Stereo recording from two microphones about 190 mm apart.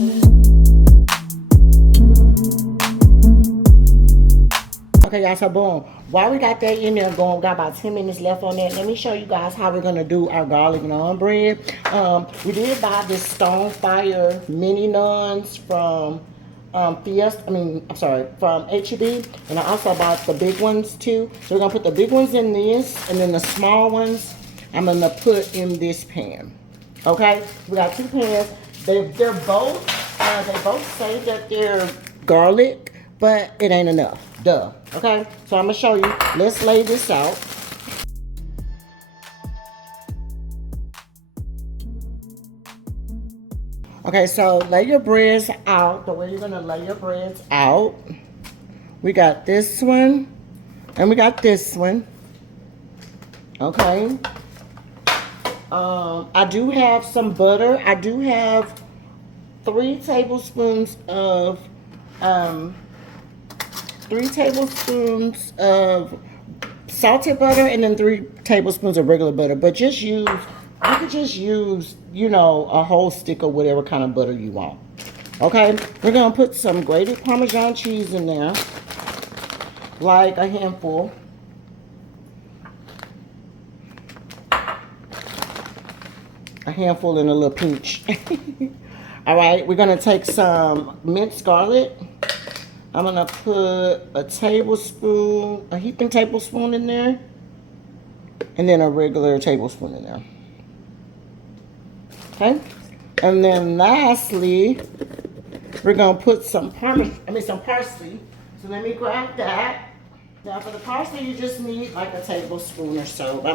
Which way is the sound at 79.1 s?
20° right (ahead or behind).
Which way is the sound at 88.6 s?
50° right (ahead or behind).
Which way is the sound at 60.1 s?
65° right (ahead or behind).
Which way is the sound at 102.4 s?
50° right (ahead or behind).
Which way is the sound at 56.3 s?
65° right (ahead or behind).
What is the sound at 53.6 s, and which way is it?
A woman's voice, 65° right (ahead or behind).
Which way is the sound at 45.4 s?
65° right (ahead or behind).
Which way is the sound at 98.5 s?
70° right (ahead or behind).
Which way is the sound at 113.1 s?
60° right (ahead or behind).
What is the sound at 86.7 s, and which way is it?
Speech, 65° right (ahead or behind).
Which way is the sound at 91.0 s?
65° right (ahead or behind).